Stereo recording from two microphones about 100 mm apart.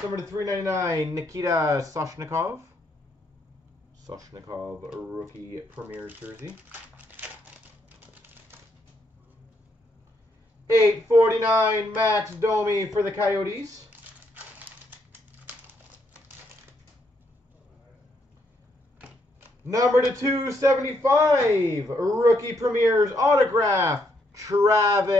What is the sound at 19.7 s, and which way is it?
A man's voice, 30° right (ahead or behind).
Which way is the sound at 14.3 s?
15° right (ahead or behind).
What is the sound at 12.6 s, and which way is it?
A man's voice, 35° right (ahead or behind).